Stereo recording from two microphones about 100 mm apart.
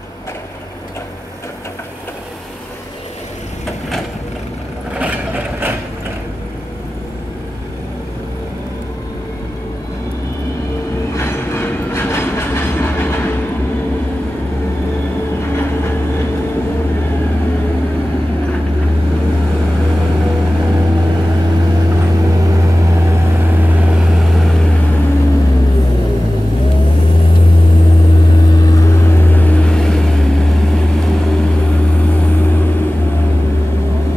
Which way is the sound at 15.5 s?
25° left (ahead or behind).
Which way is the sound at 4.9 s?
15° right (ahead or behind).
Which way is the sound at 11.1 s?
25° left (ahead or behind).